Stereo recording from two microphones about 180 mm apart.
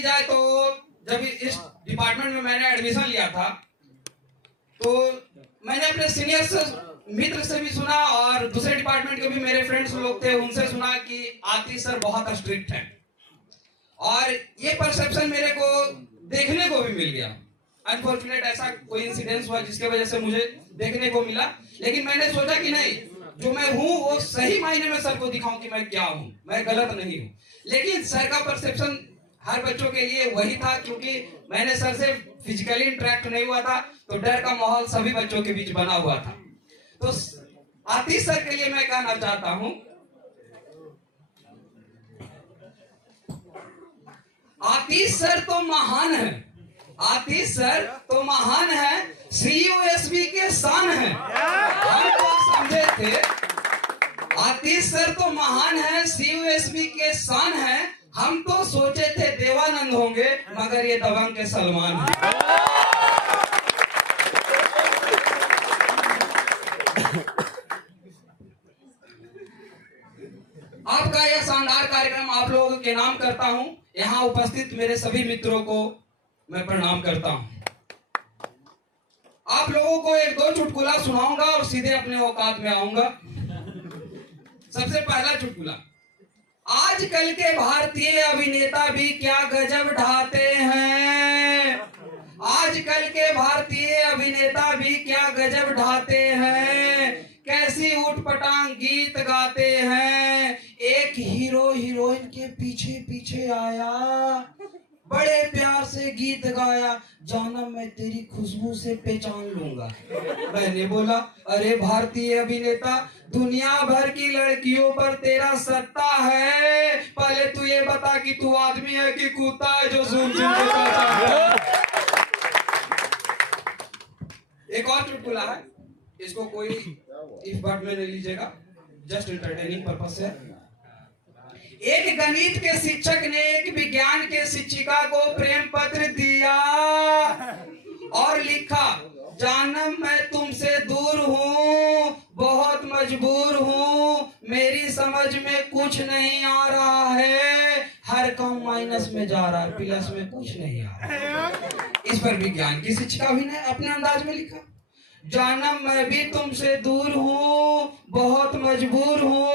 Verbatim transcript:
जाए तो जब इस डिपार्टमेंट में मैंने एडमिशन लिया था तो मैंने अपने सीनियर से मित्र से भी सुना और दूसरे डिपार्टमेंट के भी मेरे फ्रेंड्स लोग थे उनसे सुना कि आतिश सर बहुत स्ट्रिक्ट हैं और ये परसेप्शन मेरे को देखने को भी मिल गया। अनफॉर्चुनेट ऐसा कोई इंसिडेंस हुआ जिसके वजह से मुझे देखने को मिला, लेकिन मैंने सोचा कि नहीं, जो मैं हूँ वो सही मायने में सर को दिखाऊं कि मैं क्या हूँ, मैं गलत नहीं हूँ। लेकिन सर का परसेप्शन हर बच्चों के लिए वही था, क्योंकि मैंने सर से फिजिकली इंटरेक्ट नहीं हुआ था तो डर का माहौल सभी बच्चों के बीच बना हुआ था। तो आतिश सर के लिए मैं कहना चाहता हूं, आतिश सर तो महान है, आतिश सर तो महान है, सी यू एस बी के शान है। हम लोग समझे थे आतिश सर तो महान है, सी यू एस बी के शान है, हम तो सोचे थे देवानंद होंगे मगर ये दबंग के सलमान हैं। आपका यह शानदार कार्यक्रम आप लोगों के नाम करता हूं। यहां उपस्थित मेरे सभी मित्रों को मैं प्रणाम करता हूं। आप लोगों को एक दो चुटकुला सुनाऊंगा और सीधे अपने औकात में आऊंगा। सबसे पहला चुटकुला, आजकल के भारतीय अभिनेता भी क्या गजब ढाते हैं, आजकल के भारतीय अभिनेता भी क्या गजब ढाते हैं, कैसी उठपटांग गीत गाते हैं, एक हीरो हीरोइन के पीछे पीछे आया, बड़े प्यार से गीत गाया, जाना मैं तेरी खुशबू से पहचान लूंगा। मैंने बोला अरे भारतीय अभिनेता, दुनिया भर की लड़कियों पर तेरा सत्ता है, पहले तू ये बता कि तू आदमी है कि कुत्ता है जो सुन सुन के पहचानता है। एक और चुटकुला है, इसको कोई इफ बट में नहीं लीजिएगा, जस्ट एंटरटेनिंग पर्पस से। एक गणित के शिक्षक ने एक विज्ञान के शिक्षिका को प्रेम पत्र दिया और लिखा, जानम मैं तुमसे दूर हूँ, बहुत मजबूर हूँ, मेरी समझ में कुछ नहीं आ रहा है, हर काम माइनस में जा रहा है, प्लस में कुछ नहीं आ रहा है। इस पर विज्ञान की शिक्षिका भी ने अपने अंदाज में लिखा, जानम मैं भी तुमसे दूर हूँ, बहुत मजबूर हूँ,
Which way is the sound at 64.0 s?
30° right (ahead or behind).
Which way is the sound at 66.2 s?
50° right (ahead or behind).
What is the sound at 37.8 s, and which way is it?
A man's voice, 70° left (ahead or behind).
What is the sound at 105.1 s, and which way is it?
Speech, 65° left (ahead or behind).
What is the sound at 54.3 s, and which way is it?
A man's voice, 70° left (ahead or behind).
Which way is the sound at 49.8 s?
70° left (ahead or behind).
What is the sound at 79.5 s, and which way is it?
A man's voice, 65° left (ahead or behind).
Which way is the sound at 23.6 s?
70° left (ahead or behind).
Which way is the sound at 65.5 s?
75° right (ahead or behind).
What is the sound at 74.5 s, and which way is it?
Speech, 65° left (ahead or behind).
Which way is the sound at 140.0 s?
65° left (ahead or behind).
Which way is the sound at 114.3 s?
65° left (ahead or behind).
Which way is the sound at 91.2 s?
65° left (ahead or behind).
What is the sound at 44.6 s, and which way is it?
A man's voice, 70° left (ahead or behind).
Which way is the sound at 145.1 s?
65° left (ahead or behind).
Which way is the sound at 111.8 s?
70° left (ahead or behind).